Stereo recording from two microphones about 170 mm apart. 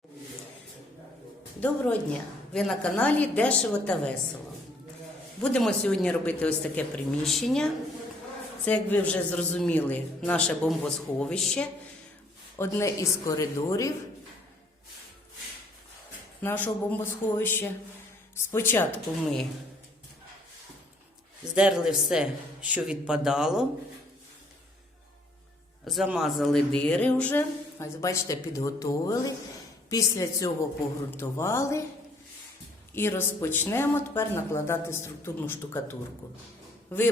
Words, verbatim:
Доброго дня! Ви на каналі Дешево та Весело. Будемо сьогодні робити ось таке приміщення. Це, як ви вже зрозуміли, наше бомбосховище. Одне із коридорів нашого бомбосховища. Спочатку ми здерли все, що відпадало. Замазали дири вже. Ось, бачите, підготовили. Після цього погрунтували і розпочнемо тепер накладати структурну штукатурку.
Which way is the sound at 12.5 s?
15° left (ahead or behind).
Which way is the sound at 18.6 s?
15° left (ahead or behind).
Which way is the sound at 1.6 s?
10° left (ahead or behind).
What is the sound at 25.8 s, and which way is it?
A woman's voice, centre (ahead or behind).